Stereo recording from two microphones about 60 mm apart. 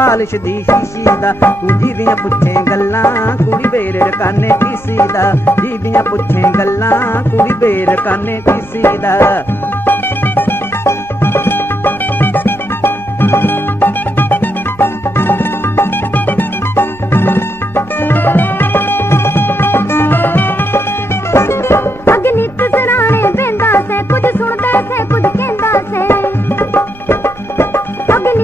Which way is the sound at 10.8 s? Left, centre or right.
Left.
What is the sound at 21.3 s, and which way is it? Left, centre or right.
Music, left.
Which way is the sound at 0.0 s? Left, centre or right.
Left.